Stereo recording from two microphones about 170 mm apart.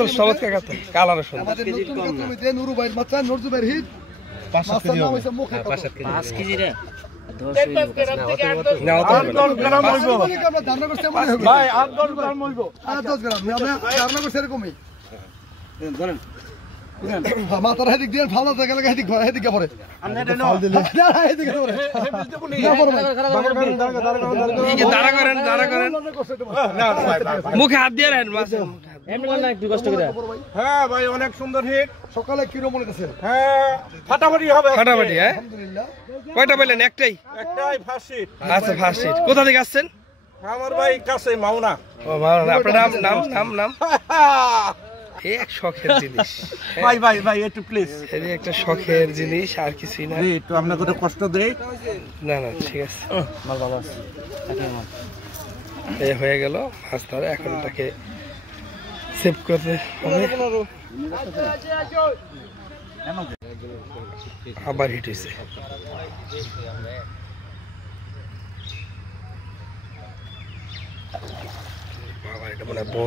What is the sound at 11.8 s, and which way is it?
Speech, 5° right (ahead or behind).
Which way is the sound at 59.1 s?
10° right (ahead or behind).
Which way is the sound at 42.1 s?
20° right (ahead or behind).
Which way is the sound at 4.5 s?
80° right.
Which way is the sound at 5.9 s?
55° right (ahead or behind).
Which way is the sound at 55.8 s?
15° right (ahead or behind).